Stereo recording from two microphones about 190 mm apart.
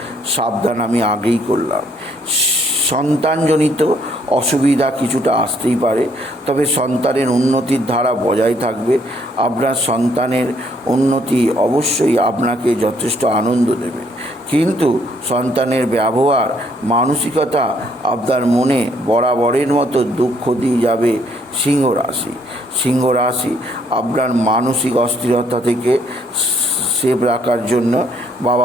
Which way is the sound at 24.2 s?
40° right (ahead or behind).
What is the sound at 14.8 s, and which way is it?
A man's voice, 30° right (ahead or behind).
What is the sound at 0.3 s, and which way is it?
A man's voice, 30° right (ahead or behind).